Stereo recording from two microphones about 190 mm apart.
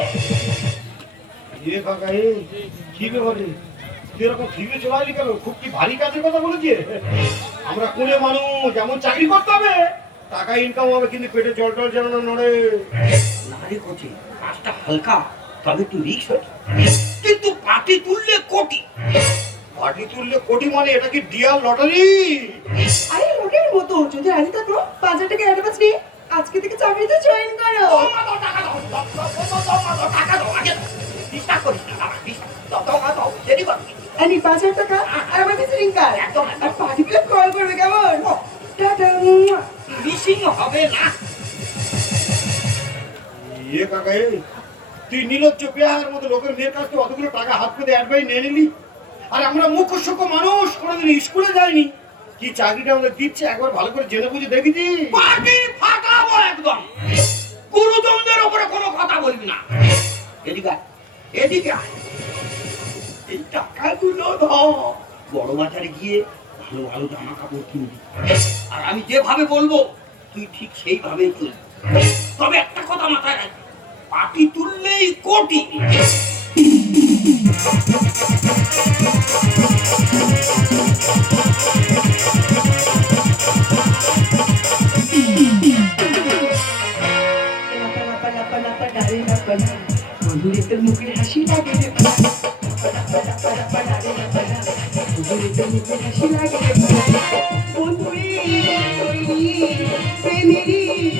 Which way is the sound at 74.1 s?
55° left (ahead or behind).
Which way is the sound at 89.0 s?
50° left (ahead or behind).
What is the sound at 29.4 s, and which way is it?
A woman's voice, 50° left (ahead or behind).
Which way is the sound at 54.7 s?
55° left (ahead or behind).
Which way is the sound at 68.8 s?
55° left (ahead or behind).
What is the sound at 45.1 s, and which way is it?
A man's voice, 55° left (ahead or behind).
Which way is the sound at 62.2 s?
55° left (ahead or behind).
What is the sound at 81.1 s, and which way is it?
Music, 45° left (ahead or behind).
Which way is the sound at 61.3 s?
55° left (ahead or behind).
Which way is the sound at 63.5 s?
55° left (ahead or behind).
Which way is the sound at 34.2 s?
50° left (ahead or behind).